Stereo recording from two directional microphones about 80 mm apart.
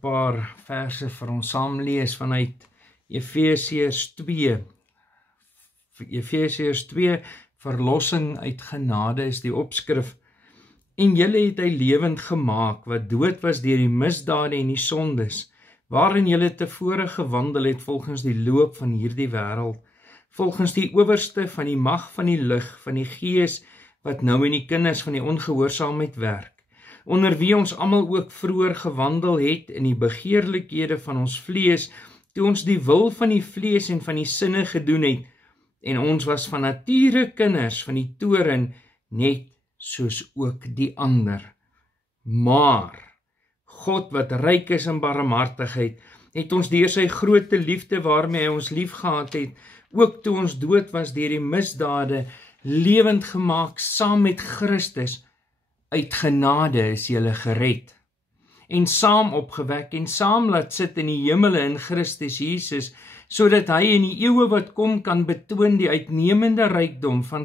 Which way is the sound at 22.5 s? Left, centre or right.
Left.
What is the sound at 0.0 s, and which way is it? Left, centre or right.
Speech, left.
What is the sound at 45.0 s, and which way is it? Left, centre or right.
Speech, left.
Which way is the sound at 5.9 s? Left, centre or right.
Left.